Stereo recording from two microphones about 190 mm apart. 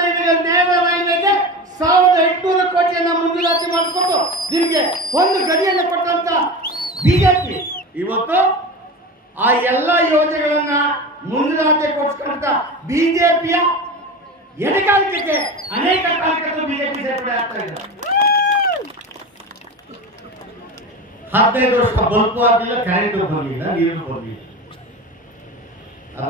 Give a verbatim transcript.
ನೇರಲೈನಿಗೆ ಸಾವಿರದ ಎಂಟುನೂರು ಕೋಟಿಯನ್ನ ಮಂಜೂರಾತಿ ಮಾಡಿಕೊಂಡು ನಿಮಗೆ ಒಂದು ಗಡಿಯನ್ನು ಕೊಟ್ಟಂತ ಬಿಜೆಪಿ ಇವತ್ತು ಆ ಎಲ್ಲ ಯೋಜನೆಗಳನ್ನ ಮಂಜೂರಾತಿ ಕೊಡಿಸ್ಕೊಂಡ ಬಿಜೆಪಿಯ ಎಡಗಾಲಿಕೆಗೆ ಅನೇಕ ಕಾರ್ಯಕರ್ತರು ಬಿಜೆಪಿ ಸೇರ್ಪಡೆ ಆಗ್ತಾ ಇದ್ದಾರೆ. ಹದಿನೈದು ವರ್ಷ ಬಲ್ಬು ಆಗಲಿಲ್ಲ, ಕರೆಂಟ್ ಬರಲಿಲ್ಲ, ನೀರು ಬರಲಿಲ್ಲ.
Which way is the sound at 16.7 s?
35° right (ahead or behind).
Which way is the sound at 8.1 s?
10° right (ahead or behind).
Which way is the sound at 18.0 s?
40° right (ahead or behind).